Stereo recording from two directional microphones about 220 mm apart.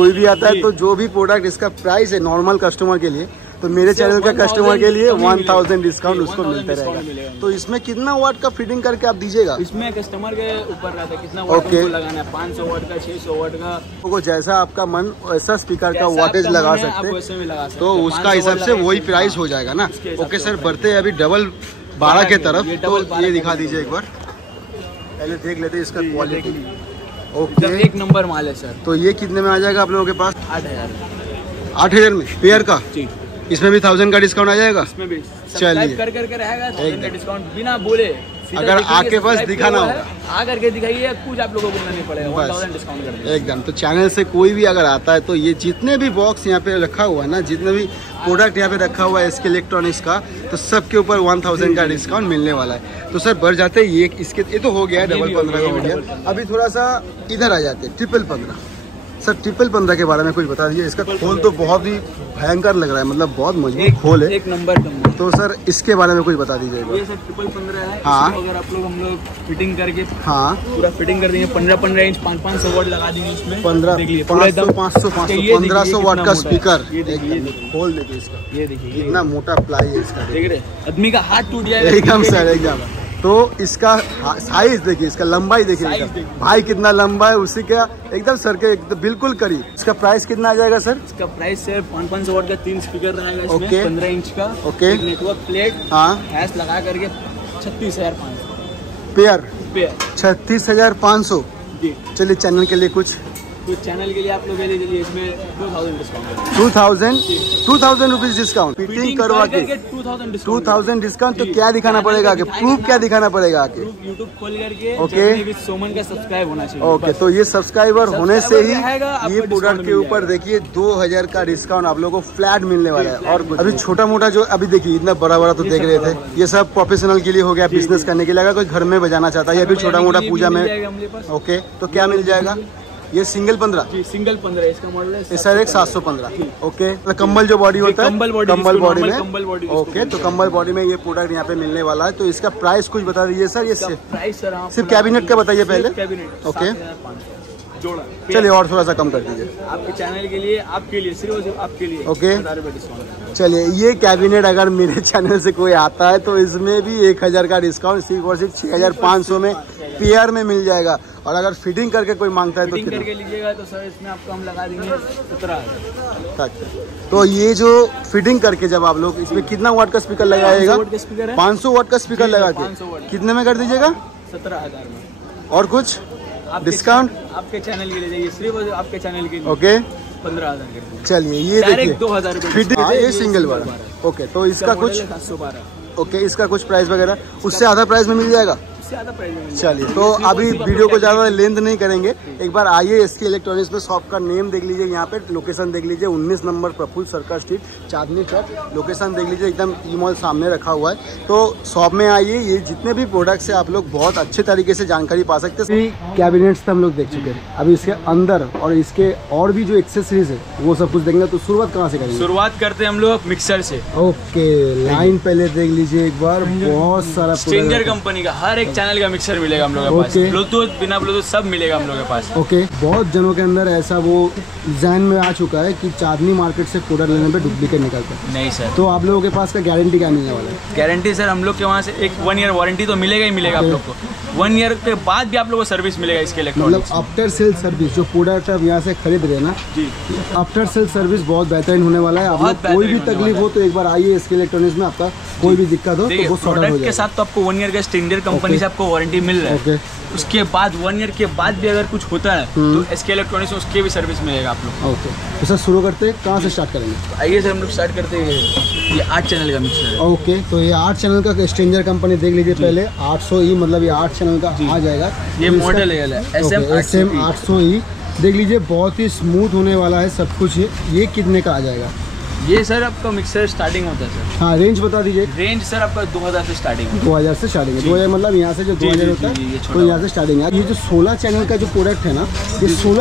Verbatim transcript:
कोई भी आता है तो जो भी प्रोडक्ट इसका प्राइस है नॉर्मल कस्टमर के लिए, तो मेरे चैनल का कस्टमर के लिए वन थाउजेंड डिस्काउंट उसको मिलता रहेगा। तो इसमें कितना वाट का फिटिंग करके आप दीजिएगा? इसमें कस्टमर के ऊपर रहता है कितना वाट okay. लगाना है, पाँच सौ वाट का, छह सौ वाट का, तो जैसा आपका मन वैसा स्पीकर का वाटेज लगा सकते हैं, तो उसका हिसाब से वही प्राइस हो जाएगा ना। ओके सर, बढ़ते हैं अभी डबल बारह के तरफ, तो ये दिखा दीजिए एक बार, पहले देख लेते हैं इसका क्वालिटी। ओके, एक नंबर माल है सर। तो ये कितने में आ जाएगा आप लोगों के पास? आठ हजार आठ हजार में पेयर का। इसमें भी थाउजेंड का डिस्काउंट आ जाएगा? इसमें भी चलिए कर करके रहेगा थाउजेंड का डिस्काउंट बिना बोले। अगर आपके पास दिखाना होगा, आ करके दिखाइए, कुछ आप लोगों को बोलना नहीं पड़ेगा, वन थाउजेंड डिस्काउंट कर देंगे एकदम। तो चैनल से कोई भी अगर आता है तो ये जितने भी बॉक्स यहाँ पे रखा हुआ है ना, जितने भी प्रोडक्ट यहाँ पे रखा हुआ है एसके इलेक्ट्रॉनिक्स का, तो सबके ऊपर वन थाउजेंड का डिस्काउंट मिलने वाला है। तो सर बढ़ जाते ये इसके, ये तो हो गया है डबल पंद्रह का हो गया। अभी थोड़ा सा इधर आ जाते हैं ट्रिपल पंद्रह। सर ट्रिपल पंद्रह के बारे में कुछ बता दीजिए। इसका खोल तो बहुत ही भयंकर लग रहा है, मतलब बहुत मजबूत खोल है, एक नंबर नंबर। तो सर इसके बारे में कुछ बता दीजिए। ये सर ट्रिपल पंद्रह है। हाँ, अगर आप लोग हम लोग फिटिंग करके हाँ पूरा फिटिंग कर देंगे, पंद्रह पंद्रह इंच पाँच पाँच सौ वाट लगा देंगे इसमें, पंद्रह पाँच सौ पाँच सौ पाँच सौ पंद्रह सौ वाट का स्पीकर। खोल देखिए इसका, ये देखिए इतना मोटा प्लाई है इसका, देख रहे आदमी का हाथ टूट जाएगा एकदम सर एकदम। तो इसका साइज देखिए, इसका लंबाई देखिए, भाई कितना लंबा है, उसी का एकदम सर के एकदम बिल्कुल करीब। इसका प्राइस कितना आ जाएगा सर? इसका प्राइस सर पाँच पाँच सौ वाट का तीन स्पीकर रहेगा इसमें, okay. पंद्रह इंच का, ओके okay. नेटवर्क प्लेट, हाँ हैश लगा करके छत्तीस हजार पाँच सौ पेयर पेयर छत्तीस हजार पाँच सौ जी। चलिए चैनल के लिए कुछ कुछ चैनल के लिए आप लोग के लिए इसमें two thousand discount, two thousand two thousand rupees discount fitting करवा के टू थाउजेंड डिस्काउंट। तो क्या दिखाना पड़ेगा आगे, प्रूफ क्या दिखाना पड़ेगा आगे? यूट्यूब खोल करके ओके सोमन का सब्सक्राइब होना चाहिए। ओके, तो ये सब्सक्राइबर होने से ही ये प्रोडक्ट के ऊपर देखिए दो हजार का डिस्काउंट आप लोगों को फ्लैट मिलने वाला है। और अभी छोटा मोटा जो अभी देखिए इतना बड़ा बड़ा तो देख रहे थे, ये सब प्रोफेशनल के लिए हो गया, बिजनेस करने के लिए। अगर कोई घर में बजाना चाहता है या फिर छोटा मोटा पूजा में, ओके तो क्या मिल जाएगा? ये सिंगल पंद्रह जी, सिंगल पंद्रह इसका मॉडल है सर, एक सात सौ पंद्रह। ओके, तो कंबल जो बॉडी होता है कंबल बॉडी, कंबल बॉडी में कंबल बॉडी। ओके, तो कंबल बॉडी में ये प्रोडक्ट यहाँ पे मिलने वाला है। तो इसका प्राइस कुछ बता दीजिए सर। ये प्राइस सर सिर्फ कैबिनेट का बताइए पहले। कैबिनेट ओके जोड़ा, चलिए और थोड़ा सा कम कर दीजिए आपके चैनल के लिए, आपके लिए सिर्फ सिर्फ आपके लिए। ओके चलिए, ये कैबिनेट अगर मेरे चैनल से कोई आता है तो इसमें भी एक हजार का डिस्काउंट सिर्फ और सिर्फ छह हजार पाँच सौ में पेयर में मिल जाएगा। और अगर फिटिंग करके कोई मांगता है तो फिटिंग करके लीजिएगा तो सर इसमें आपको हम लगा देंगे सत्रह हजार। तो ये जो फिटिंग करके जब आप लोग इसमें कितना वाट का स्पीकर लगाएगा? पाँच सौ वाट का स्पीकर लगा के कितने में कर दीजिएगा? सत्रह हजार में। और कुछ डिस्काउंट आपके चैनल के लिए, सिर्फ आपके चैनल के लिए ओके पंद्रह हजार। चलिए ये देखिए दो हजार फिटिंग, ये सिंगल वाला। ओके, तो इसका कुछ सात सौ बारह। ओके, इसका कुछ प्राइस वगैरह उससे आधा प्राइस में मिल जाएगा। चलिए, तो अभी वीडियो को ज़्यादा लेंथ नहीं करेंगे, एक बार आइए एसके इलेक्ट्रॉनिक्स में, शॉप का नेम देख लीजिए, यहाँ पे लोकेशन देख लीजिए, उन्नीस number Praful circle street, Chandni Chowk, location देख लीजिए, एकदम ई मॉल सामने रखा हुआ है। तो शॉप में आइए, ये जितने भी प्रोडक्ट्स है आप लोग बहुत अच्छे तरीके से जानकारी पा सकते हैं। कैबिनेट्स हम लोग देख चुके हैं, अभी इसके अंदर और इसके और भी जो एक्सेसरीज है वो सब कुछ देखेंगे। तो शुरुआत कहाँ से करेंगे? शुरुआत करते हैं हम लोग मिक्सर से। ओके, लाइन पहले देख लीजिए एक बार, बहुत सारा स्ट्रेंजर कंपनी का हर एक चैनल का मिक्सर मिलेगा हम लोग के पास, ब्लूटूथ बिना ब्लूटूथ सब मिलेगा हम लोग के पास। ओके, बहुत जनों के अंदर ऐसा वो जहन में आ चुका है कि चांदनी मार्केट से प्रोडक्ट लेने पे डुप्लीकेट निकलता है। नहीं सर, तो आप लोगों के पास का गारंटी क्या मिलने वाला है? गारंटी सर हम लोग के वहाँ से एक वन ईयर वारंटी तो मिलेगा ही मिलेगा आप लोग को, वन ईयर के बाद भी आप लोगों को सर्विस मिलेगा इसके लिए। मतलब आफ्टर सेल सर्विस जो प्रोडक्ट आप यहाँ से खरीद रहे हैं ना जी, आफ्टर सेल सर्विस बहुत बेहतरीन होने वाला है। आप कोई भी तकलीफ हो तो एक बार आइए एसके इलेक्ट्रॉनिक्स में, आपका कोई भी दिक्कत हो तो वो सॉर्ट आउट हो जाएगा। के साथ तो आपको वन ईयर का स्टैंडर कंपनी से आपको वारंटी मिल रहा है। okay. उसके बाद वन ईयर के बाद भी अगर कुछ होता है तो एसके इलेक्ट्रॉनिक्स में उसके भी सर्विस मिलेगा आप लोग। ओके, तो सर शुरू करते हैं, कहाँ से स्टार्ट करेंगे? तो आइए सर हम लोग स्टार्ट करते हैं, ये आठ चैनल का मिक्सर है। ओके, तो ये आठ चैनल का स्ट्रेंजर कंपनी देख लीजिए पहले, आठ सौ ई मतलब ये आठ चैनल का आ जाएगा। ये मॉडल है एस एम आठ सौ ई, देख लीजिए बहुत ही स्मूथ होने वाला है सब कुछ। ये कितने का आ जाएगा? ये सर आपका मिक्सर स्टार्टिंग होता है सर। हाँ, रेंज बता दीजिए। रेंज सर आपका दो हज़ार से स्टार्टिंग है। दो हज़ार से स्टार्टिंग है, दो हज़ार मतलब यहाँ से जो दो हज़ार होता है तो यहाँ से स्टार्टिंग है। ये जो सोलह चैनल का जो प्रोडक्ट है ना, ये सोलह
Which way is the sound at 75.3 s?
30° left (ahead or behind).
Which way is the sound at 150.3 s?
5° left (ahead or behind).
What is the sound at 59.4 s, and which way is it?
A man's voice, 15° left (ahead or behind).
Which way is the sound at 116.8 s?
10° left (ahead or behind).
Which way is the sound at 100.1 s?
10° left (ahead or behind).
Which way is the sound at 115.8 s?
40° left (ahead or behind).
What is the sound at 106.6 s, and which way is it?
A man's voice, 10° left (ahead or behind).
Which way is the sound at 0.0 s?
10° left (ahead or behind).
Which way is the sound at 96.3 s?
45° left (ahead or behind).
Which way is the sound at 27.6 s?
40° left (ahead or behind).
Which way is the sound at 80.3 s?
35° left (ahead or behind).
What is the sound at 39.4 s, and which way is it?
A man's voice, centre (ahead or behind).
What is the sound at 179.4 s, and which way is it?
A man's voice, 10° left (ahead or behind).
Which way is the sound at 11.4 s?
10° left (ahead or behind).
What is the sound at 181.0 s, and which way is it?
A man's voice, 10° left (ahead or behind).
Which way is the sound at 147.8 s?
10° left (ahead or behind).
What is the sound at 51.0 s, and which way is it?
A man's voice, centre (ahead or behind).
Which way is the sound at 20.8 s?
5° right (ahead or behind).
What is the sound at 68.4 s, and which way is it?
Speech, 35° left (ahead or behind).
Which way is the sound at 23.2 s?
Centre (ahead or behind).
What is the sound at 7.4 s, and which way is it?
Speech, 5° left (ahead or behind).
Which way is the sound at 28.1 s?
20° left (ahead or behind).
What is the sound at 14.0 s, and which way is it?
A man's voice, 10° left (ahead or behind).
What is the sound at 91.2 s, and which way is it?
Speech, 45° left (ahead or behind).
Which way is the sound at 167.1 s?
15° left (ahead or behind).